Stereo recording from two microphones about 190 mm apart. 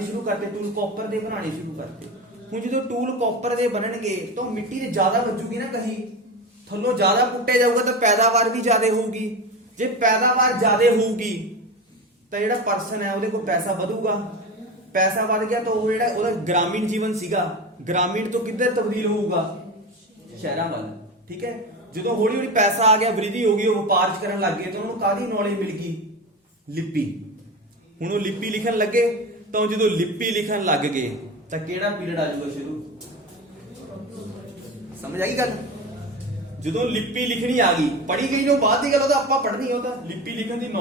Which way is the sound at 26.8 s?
55° right (ahead or behind).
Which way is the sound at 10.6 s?
55° right (ahead or behind).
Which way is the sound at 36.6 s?
40° right (ahead or behind).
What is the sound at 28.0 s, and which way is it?
A man's voice, 45° right (ahead or behind).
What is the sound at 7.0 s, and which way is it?
A man's voice, 50° right (ahead or behind).